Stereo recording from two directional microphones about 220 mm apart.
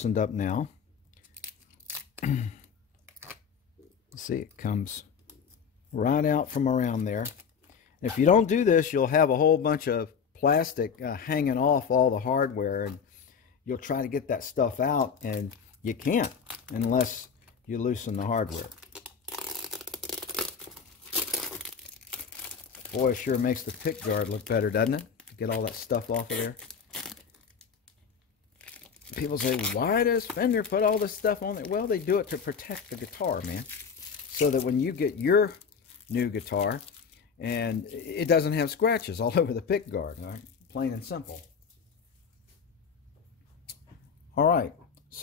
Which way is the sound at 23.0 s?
35° left (ahead or behind).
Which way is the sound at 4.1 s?
35° left (ahead or behind).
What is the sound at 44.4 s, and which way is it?
Speech, 45° left (ahead or behind).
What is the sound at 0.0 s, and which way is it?
A man's voice, 35° left (ahead or behind).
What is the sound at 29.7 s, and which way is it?
Speech, 45° left (ahead or behind).